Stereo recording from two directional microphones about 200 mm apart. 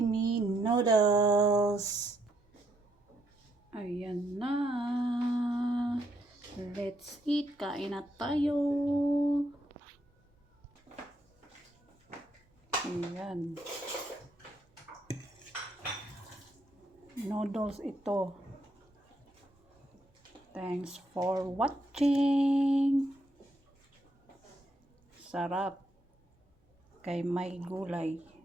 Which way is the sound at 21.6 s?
5° right (ahead or behind).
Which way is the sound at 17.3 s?
Centre (ahead or behind).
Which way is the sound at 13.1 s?
Centre (ahead or behind).